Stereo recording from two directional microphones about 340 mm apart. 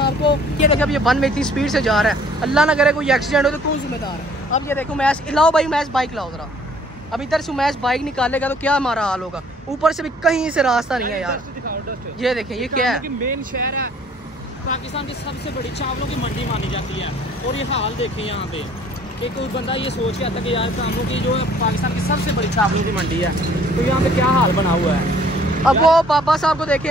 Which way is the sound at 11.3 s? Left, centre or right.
Right.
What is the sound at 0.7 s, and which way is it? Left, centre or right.
Speech, centre.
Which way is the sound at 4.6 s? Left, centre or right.
Centre.